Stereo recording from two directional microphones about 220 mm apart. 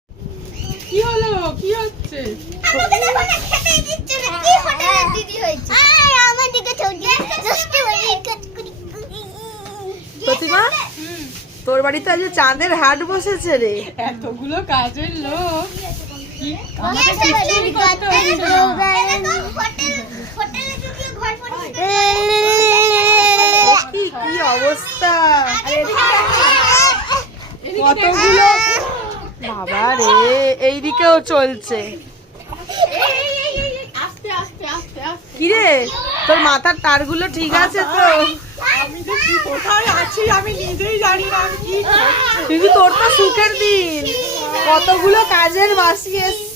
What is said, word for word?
কি হলো? কি হচ্ছে? আমাকে দেখো না, খেতে দিচ্ছে না। কি হোটেলের দিদি হয়েছে? আয় আমার দিকে চলে নষ্ট হয়ে করি। প্রতিমা, তোর বাড়িতে আজ চাঁদের হাট বসেছে রে। এতগুলো কাজের লোক, কি আমাকে কিছুই করতে হচ্ছে না। হোটেল হোটেলে ঢুকে ঘর পরিষ্কার। কি কি অবস্থা! কতগুলো বাবা রে, এইদিকেও চলছে। কিরে, তোর মাথার তারগুলো ঠিক আছে তো? আমি যে কি কোথায় আছি আমি নিজেই জানি না। আমি কি, তোর তো সুখের দিন, কতগুলো কাজের বাসি এসছে।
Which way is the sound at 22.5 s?
10° right (ahead or behind).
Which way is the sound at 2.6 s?
5° right (ahead or behind).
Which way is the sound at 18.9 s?
5° left (ahead or behind).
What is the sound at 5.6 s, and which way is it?
A child's voice, 20° left (ahead or behind).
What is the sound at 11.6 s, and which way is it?
A woman's voice, 10° left (ahead or behind).